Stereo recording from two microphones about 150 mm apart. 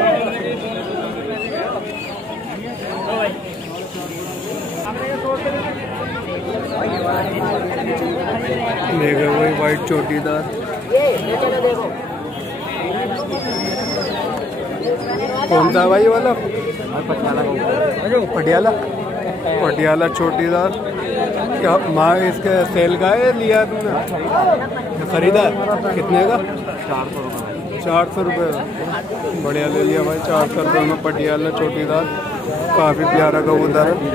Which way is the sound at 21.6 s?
5° right (ahead or behind).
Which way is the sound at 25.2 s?
Centre (ahead or behind).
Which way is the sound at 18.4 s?
25° right (ahead or behind).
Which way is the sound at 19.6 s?
Centre (ahead or behind).